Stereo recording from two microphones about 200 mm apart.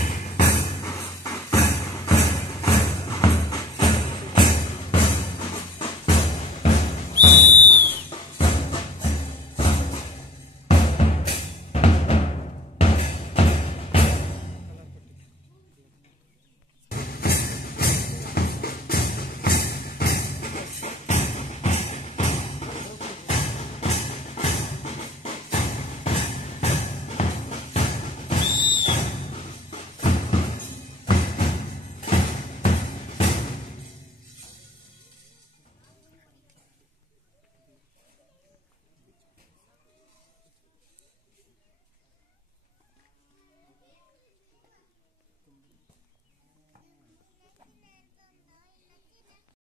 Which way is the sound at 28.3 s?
25° left (ahead or behind).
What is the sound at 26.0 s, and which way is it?
Music, 35° left (ahead or behind).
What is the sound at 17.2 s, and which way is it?
Music, 50° left (ahead or behind).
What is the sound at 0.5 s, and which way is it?
Music, 20° left (ahead or behind).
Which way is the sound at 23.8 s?
35° left (ahead or behind).